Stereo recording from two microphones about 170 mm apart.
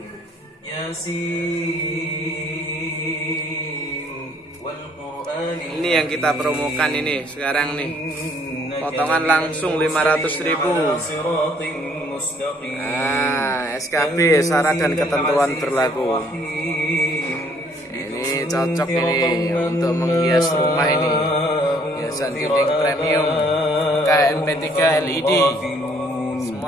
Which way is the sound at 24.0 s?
20° left (ahead or behind).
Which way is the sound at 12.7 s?
15° left (ahead or behind).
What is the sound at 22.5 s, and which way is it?
Mantra, 20° left (ahead or behind).